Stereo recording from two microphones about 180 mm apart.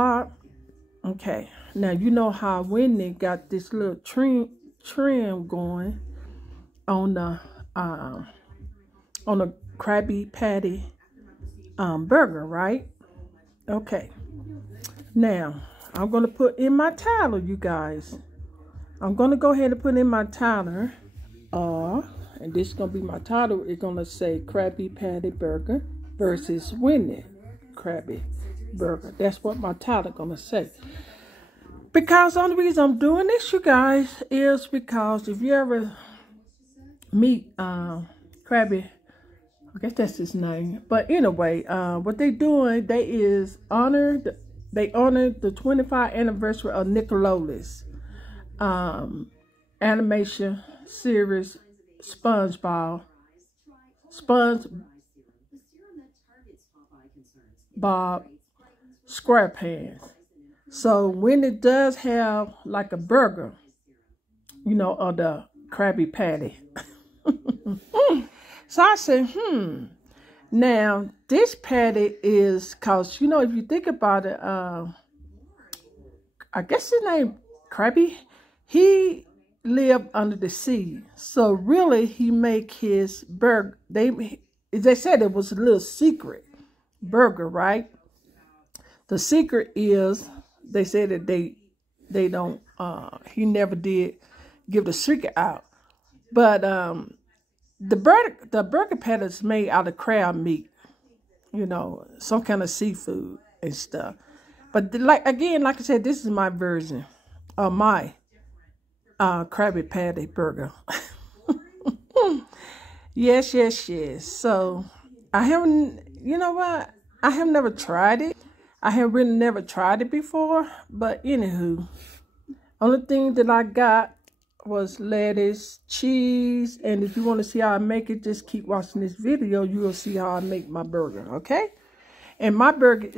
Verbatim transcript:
Okay, now you know how Whitney got this little trend trend going on the um on the Krabby Patty um burger, right? Okay, now I'm gonna put in my title, you guys. I'm gonna go ahead and put in my title, uh, and this is gonna be my title. It's gonna say Krabby Patty burger versus Whitney Krabby burger. That's what my title gonna say. Because the only reason I'm doing this, you guys, is because if you ever meet uh, Krabby, I guess that's his name. But anyway, uh, what they doing, they is honor, they honored the twenty-fifth anniversary of Nickelodeon's um, animation series SpongeBob, SpongeBob SquarePants. So when it does have like a burger, you know, or the Krabby Patty. So I said, hmm. Now this patty is, cause you know, if you think about it, uh, I guess his name Krabby, he lived under the sea. So really, he make his burger. They they said it was a little secret burger, right? The secret is, they said that they they don't. Uh, he never did give the secret out, but um. The burger, the burger patty is made out of crab meat, you know, some kind of seafood and stuff. But the, like again, like I said, this is my version of my uh, Krabby Patty burger. Yes, yes, yes. So I haven't, you know what? I have never tried it. I have really never tried it before. But anywho, only thing that I got was lettuce, cheese, and if you want to see how I make it, just keep watching this video. You will see how I make my burger, okay? And my burger is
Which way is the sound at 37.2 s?
10° left (ahead or behind).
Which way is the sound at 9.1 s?
Centre (ahead or behind).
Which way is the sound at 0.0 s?
Centre (ahead or behind).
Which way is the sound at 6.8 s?
5° left (ahead or behind).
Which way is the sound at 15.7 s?
5° left (ahead or behind).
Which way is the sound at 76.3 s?
10° left (ahead or behind).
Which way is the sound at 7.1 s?
15° left (ahead or behind).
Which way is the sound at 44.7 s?
Centre (ahead or behind).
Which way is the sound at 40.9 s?
10° left (ahead or behind).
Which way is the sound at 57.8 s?
10° left (ahead or behind).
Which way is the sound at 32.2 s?
Centre (ahead or behind).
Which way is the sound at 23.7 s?
30° right (ahead or behind).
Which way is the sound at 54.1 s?
10° left (ahead or behind).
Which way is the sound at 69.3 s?
5° left (ahead or behind).